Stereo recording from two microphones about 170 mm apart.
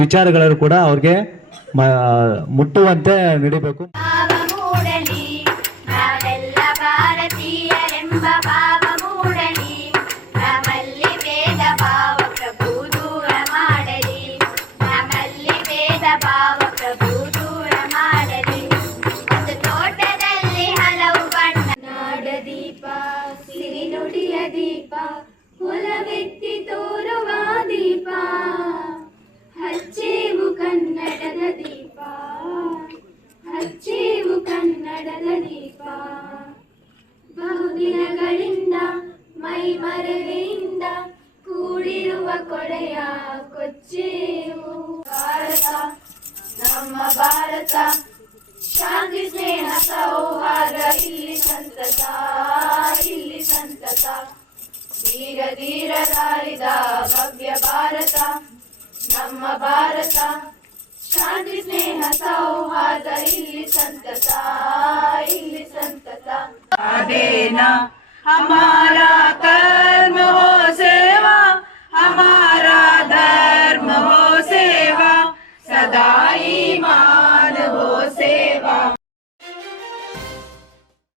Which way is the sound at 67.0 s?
50° left (ahead or behind).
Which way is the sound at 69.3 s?
40° left (ahead or behind).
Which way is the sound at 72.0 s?
50° left (ahead or behind).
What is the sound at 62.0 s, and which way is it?
Music, 10° right (ahead or behind).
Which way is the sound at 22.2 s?
5° right (ahead or behind).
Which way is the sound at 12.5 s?
5° left (ahead or behind).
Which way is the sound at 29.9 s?
Centre (ahead or behind).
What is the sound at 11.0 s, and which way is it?
Hands, centre (ahead or behind).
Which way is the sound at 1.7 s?
30° right (ahead or behind).